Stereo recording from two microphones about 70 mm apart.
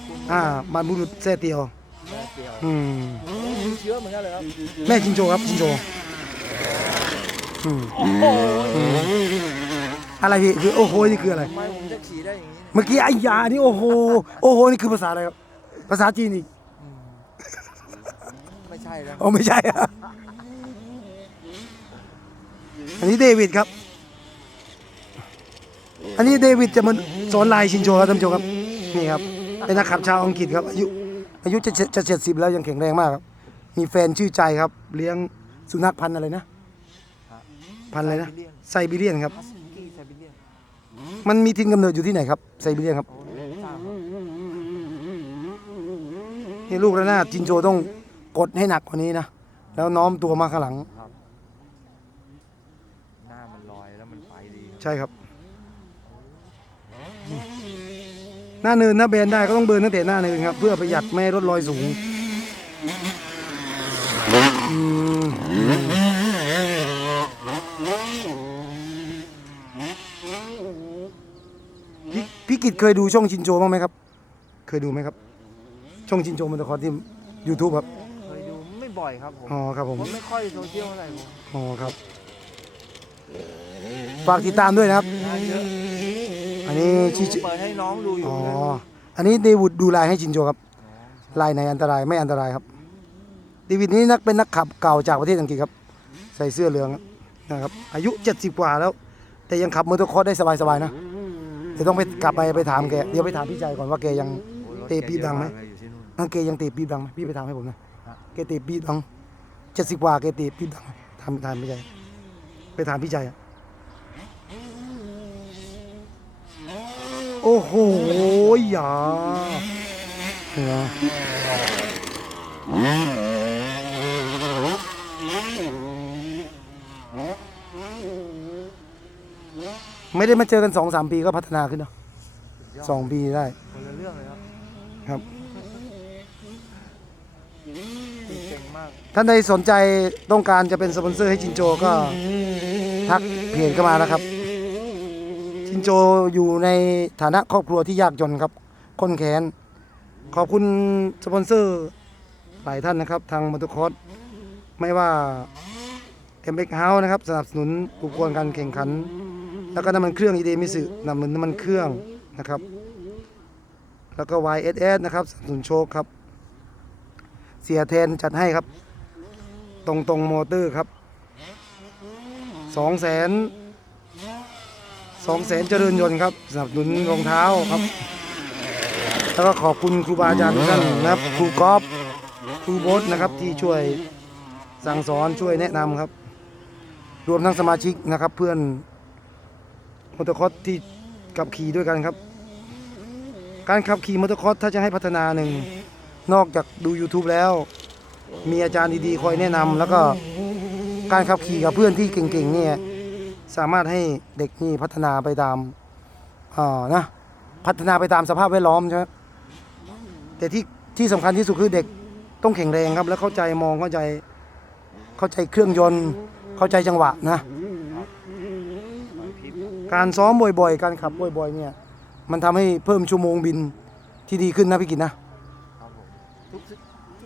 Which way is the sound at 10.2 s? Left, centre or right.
Centre.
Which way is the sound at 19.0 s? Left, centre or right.
Left.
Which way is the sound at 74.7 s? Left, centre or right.
Centre.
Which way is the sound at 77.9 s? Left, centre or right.
Centre.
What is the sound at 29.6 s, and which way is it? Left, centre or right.
A man's voice, centre.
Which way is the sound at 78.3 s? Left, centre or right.
Left.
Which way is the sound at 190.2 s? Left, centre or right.
Left.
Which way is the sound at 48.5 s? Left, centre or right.
Centre.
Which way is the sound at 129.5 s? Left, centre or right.
Centre.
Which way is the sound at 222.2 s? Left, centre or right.
Centre.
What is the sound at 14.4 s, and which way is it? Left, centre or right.
A man's voice, left.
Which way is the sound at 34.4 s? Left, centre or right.
Centre.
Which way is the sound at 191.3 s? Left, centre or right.
Centre.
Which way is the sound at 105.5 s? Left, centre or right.
Left.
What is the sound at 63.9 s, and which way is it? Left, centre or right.
Vehicle, right.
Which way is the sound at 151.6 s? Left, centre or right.
Centre.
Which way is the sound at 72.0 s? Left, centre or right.
Centre.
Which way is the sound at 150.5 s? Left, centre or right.
Centre.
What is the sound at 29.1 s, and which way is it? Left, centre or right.
Insect, centre.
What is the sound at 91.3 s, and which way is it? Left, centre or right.
Speech, centre.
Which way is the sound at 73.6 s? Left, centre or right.
Left.